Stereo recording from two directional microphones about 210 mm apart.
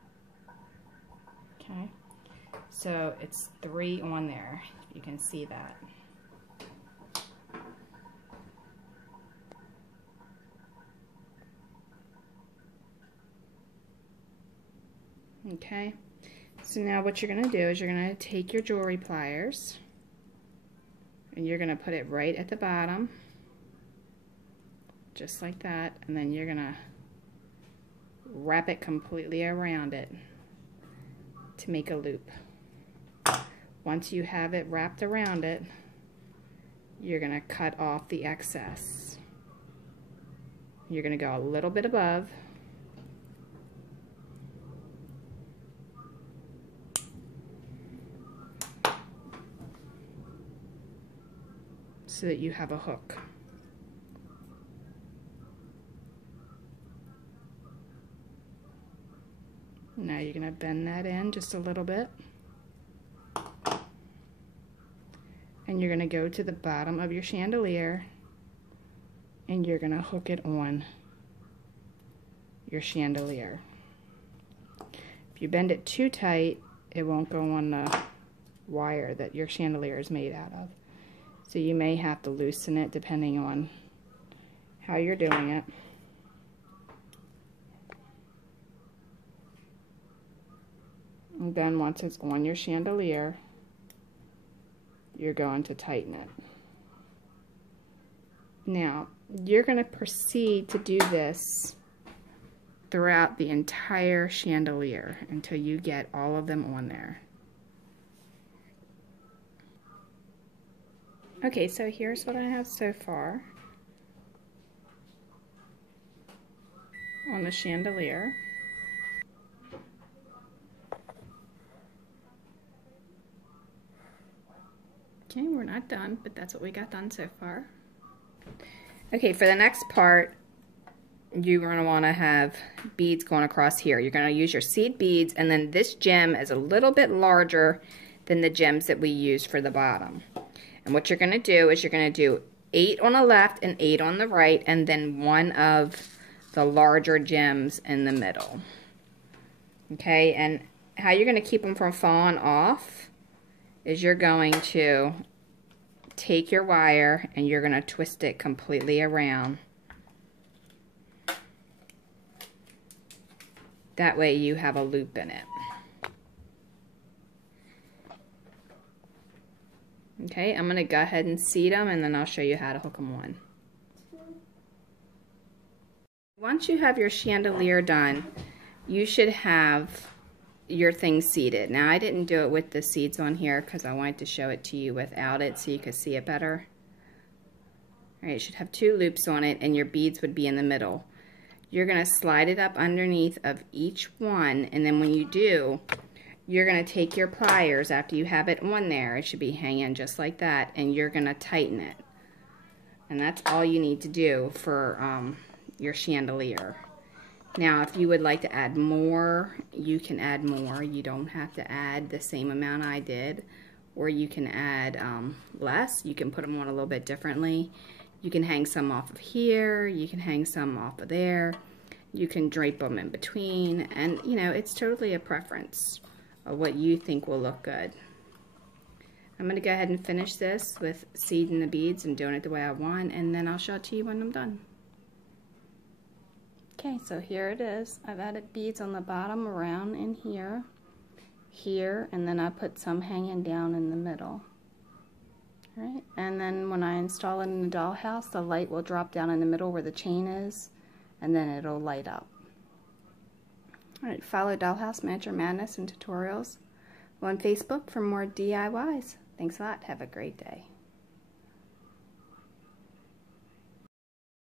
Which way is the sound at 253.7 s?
5° right (ahead or behind).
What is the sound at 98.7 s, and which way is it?
Speech, 30° right (ahead or behind).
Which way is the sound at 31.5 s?
40° right (ahead or behind).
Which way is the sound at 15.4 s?
40° right (ahead or behind).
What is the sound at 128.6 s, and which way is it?
Speech, 45° right (ahead or behind).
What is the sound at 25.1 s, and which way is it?
Speech, 45° right (ahead or behind).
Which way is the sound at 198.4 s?
45° right (ahead or behind).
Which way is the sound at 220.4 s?
55° right (ahead or behind).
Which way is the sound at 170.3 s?
50° right (ahead or behind).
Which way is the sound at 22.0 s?
45° right (ahead or behind).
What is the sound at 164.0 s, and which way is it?
Speech, 45° right (ahead or behind).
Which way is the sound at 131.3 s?
45° right (ahead or behind).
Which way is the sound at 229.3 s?
45° right (ahead or behind).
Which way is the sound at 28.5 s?
40° right (ahead or behind).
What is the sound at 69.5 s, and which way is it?
A woman's voice, 35° right (ahead or behind).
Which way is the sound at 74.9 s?
35° right (ahead or behind).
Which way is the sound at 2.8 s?
30° right (ahead or behind).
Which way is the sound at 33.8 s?
40° right (ahead or behind).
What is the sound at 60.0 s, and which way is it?
A woman's voice, 40° right (ahead or behind).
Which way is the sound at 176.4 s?
50° right (ahead or behind).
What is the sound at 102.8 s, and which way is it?
A woman's voice, 55° right (ahead or behind).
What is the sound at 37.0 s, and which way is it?
Speech, 40° right (ahead or behind).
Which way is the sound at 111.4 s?
50° right (ahead or behind).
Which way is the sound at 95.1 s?
30° right (ahead or behind).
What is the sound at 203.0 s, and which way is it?
Speech, 40° right (ahead or behind).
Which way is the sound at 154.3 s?
45° right (ahead or behind).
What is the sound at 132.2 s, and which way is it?
Speech, 50° right (ahead or behind).